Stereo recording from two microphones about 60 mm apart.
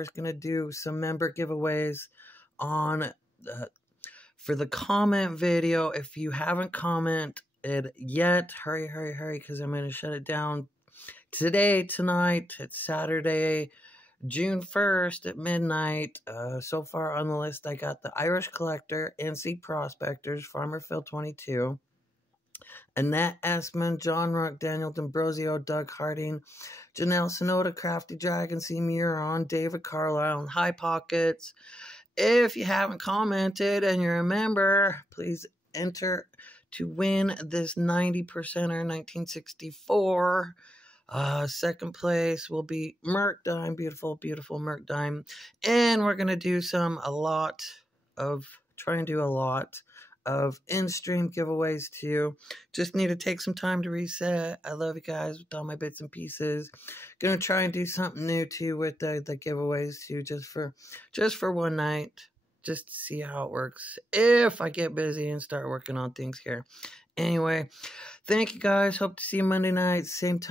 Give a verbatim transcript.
We're going to do some member giveaways on the, for the comment video. If you haven't commented yet, hurry, hurry, hurry, because I'm going to shut it down today, tonight. It's Saturday, June first at midnight. Uh, so far on the list, I got the Irish Collector, N C Prospectors, Farmer Phil twenty-two, Annette Essman, John Rook, Daniel D'Ambrosio, Doug Harding, Janelle Sonoda, Crafty Dragon, C. Muron, David Carlisle, and High Pockets. If you haven't commented and you're a member, please enter to win this ninety percenter nineteen sixty-four. Uh, second place will be Merc Dime, beautiful, beautiful Merc Dime. And we're going to do some, a lot of, try and do a lot of in-stream giveaways too. Just need to take some time to reset. I love you guys with all my bits and pieces. Gonna try and do something new too with the, the giveaways too, just for just for one night, just to see how it works if I get busy and start working on things here. Anyway, thank you guys. Hope to see you Monday night, same time.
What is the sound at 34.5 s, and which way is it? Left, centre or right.
Speech, left.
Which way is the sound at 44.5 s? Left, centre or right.
Centre.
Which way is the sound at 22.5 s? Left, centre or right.
Left.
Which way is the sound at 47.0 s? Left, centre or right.
Centre.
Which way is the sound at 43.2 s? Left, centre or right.
Left.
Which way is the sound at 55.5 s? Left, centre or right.
Left.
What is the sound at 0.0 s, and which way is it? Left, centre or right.
Speech, left.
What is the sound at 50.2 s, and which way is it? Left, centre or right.
Speech, left.